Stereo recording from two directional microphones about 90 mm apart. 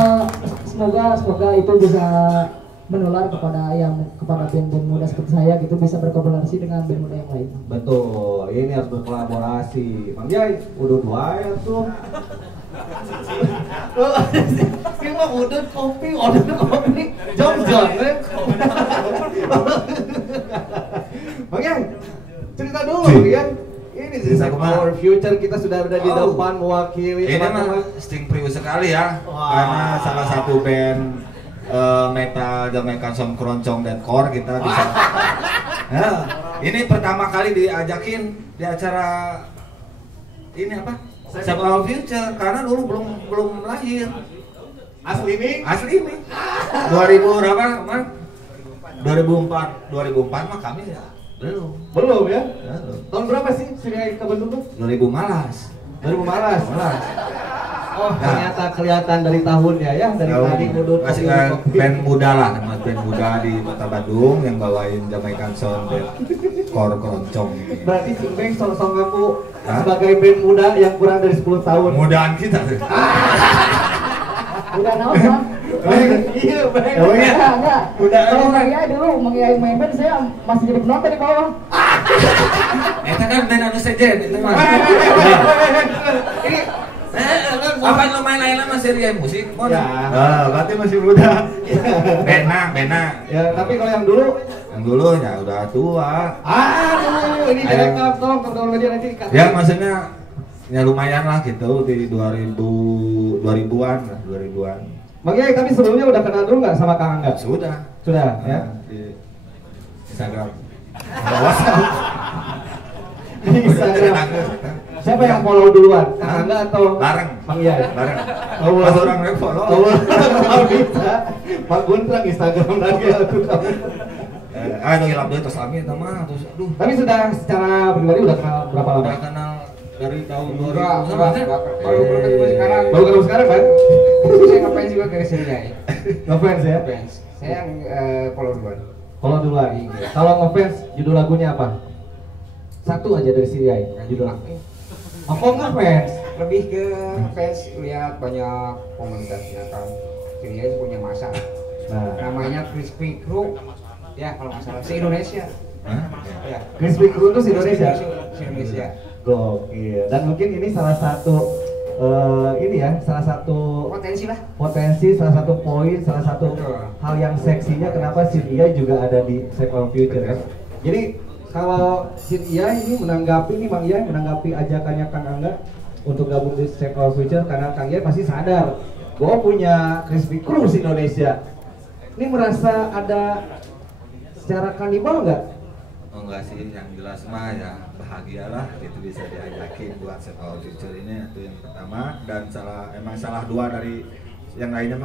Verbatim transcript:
Semoga semoga itu bisa menular kepada yang kepada band-band muda seperti saya gitu, bisa berkolaborasi dengan band muda yang lain. Betul, ini harus berkolaborasi. Bang Jai, udah dua ya tuh. Ini mah udah kopi, udah kopi, jom-jom ya. Bang Jai, cerita dulu ya. Ini sih Power Future kita sudah berada di oh. depan mewakili. Ini mah Sting Prius sekali ya, wow. Karena salah satu band uh, metal Jamaican Som Keroncong dan Core kita bisa. Nah, ini pertama kali diajakin di acara ini apa? Power Future karena dulu belum belum lahir. Asli ini? Asli ini. dua ribu berapa, Mas? dua ribu empat. dua ribu empat mah kami ya. Belum. Belum ya? Belum. Tahun berapa sih sini ke Bandung tuh? dua ribu malas. dua ribu malas. Malas. Oh, nah, ternyata kelihatan dari tahunnya ya, dari tadi Udut. Masih band muda lah, band muda di Kota Bandung yang bawain Jamaican Sound dan Core Keroncong. Berarti si Beng song-song kamu sebagai band muda yang kurang dari sepuluh tahun. Mudaan kita tuh. Udah naon, Bang? Iya, Bang. Oh iya. Enggak. Udah kalau saya dulu mengiai main band saya masih jadi penonton di bawah. Eta kan band anu sejen itu mah. Ini apa lu main lain sama seri musik? Ya. Ah, berarti masih muda. Bena, bena. Ya, tapi kalau yang dulu, yang dulu ya udah tua. Aduh, ini direkam tolong teman-teman media nanti. Ya, maksudnya ya lumayan lah gitu di dua ribu dua ribuan lah, dua ribuan. Bang Yai, tapi sebelumnya udah kenal dulu nggak sama Kang Angga? Sudah. Sudah, nah, ya. Di Instagram. WhatsApp. Di Instagram. Siapa yang follow duluan? Kang Angga atau bareng? Bang Yai. Bareng. Oh, pas orang yang follow. Oh, bisa. Pak Guntrang Instagram lagi atuh kamu. Eh, aduh hilap deui tos lami eta mah terus aduh. Tapi sudah secara pribadi udah kenal berapa lama? Udah kenal dari tahun dua ribu sama kan? Baru ketemu sekarang. Baru ketemu sekarang kan? Saya ngapain juga ke sini ya? Ngefans ya? Ngefans. Saya yang uh, follow duluan. Follow duluan. Iya. Kalau ngefans judul lagunya apa? Satu aja dari Siriai. Judul lagu. Apa ngefans? Lebih ke fans lihat banyak komunitasnya kan. Siriai punya masa. Nah, namanya Crispy Crew. Ya kalau nggak salah se Indonesia. Hah? Ya. Crispy Crew itu se Indonesia. Se Indonesia. Gokil. Dan mungkin ini salah satu uh, ini ya, salah satu potensi lah. Potensi, salah satu poin, salah satu betul. Hal yang seksinya kenapa Sin Iya juga ada di Power Future ya. Jadi kalau Sin Iya ini menanggapi nih Bang Iya menanggapi ajakannya Kang Angga untuk gabung di Power Future karena Kang Iya pasti sadar gue punya Crispy Crew Indonesia. Ini merasa ada secara kanibal nggak? Oh enggak sih, yang jelas mah ya bahagialah gitu bisa diajakin buat Power Future ini itu yang pertama dan salah emang salah dua dari yang lainnya.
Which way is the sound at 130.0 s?
10° right (ahead or behind).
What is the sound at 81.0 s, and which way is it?
Chuckle, 20° right (ahead or behind).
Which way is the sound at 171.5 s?
5° right (ahead or behind).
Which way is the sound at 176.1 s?
10° right (ahead or behind).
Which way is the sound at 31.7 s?
5° right (ahead or behind).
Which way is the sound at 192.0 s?
5° right (ahead or behind).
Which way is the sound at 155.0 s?
10° right (ahead or behind).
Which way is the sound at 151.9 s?
15° right (ahead or behind).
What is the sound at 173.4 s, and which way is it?
Speech, 5° right (ahead or behind).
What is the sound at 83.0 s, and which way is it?
A man's voice, 25° right (ahead or behind).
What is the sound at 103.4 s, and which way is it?
A man's voice, 10° right (ahead or behind).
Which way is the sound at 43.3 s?
10° right (ahead or behind).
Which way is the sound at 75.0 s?
15° right (ahead or behind).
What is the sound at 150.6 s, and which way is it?
A man's voice, 10° right (ahead or behind).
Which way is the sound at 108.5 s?
15° right (ahead or behind).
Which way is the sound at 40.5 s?
5° right (ahead or behind).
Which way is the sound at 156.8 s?
5° right (ahead or behind).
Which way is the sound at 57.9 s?
5° right (ahead or behind).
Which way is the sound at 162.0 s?
5° right (ahead or behind).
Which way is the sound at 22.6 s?
5° right (ahead or behind).